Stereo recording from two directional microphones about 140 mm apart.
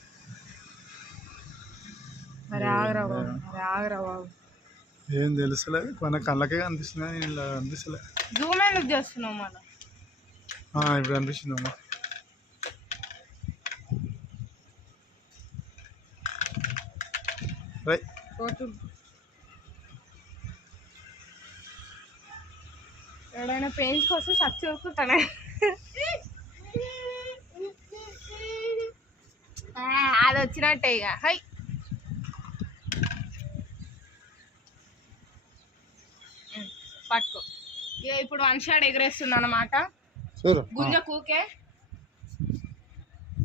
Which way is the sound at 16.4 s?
60° left (ahead or behind).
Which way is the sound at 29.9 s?
5° right (ahead or behind).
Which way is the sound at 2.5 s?
15° right (ahead or behind).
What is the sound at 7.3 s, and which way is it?
Speech, 20° left (ahead or behind).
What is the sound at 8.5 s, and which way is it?
Speech, 10° left (ahead or behind).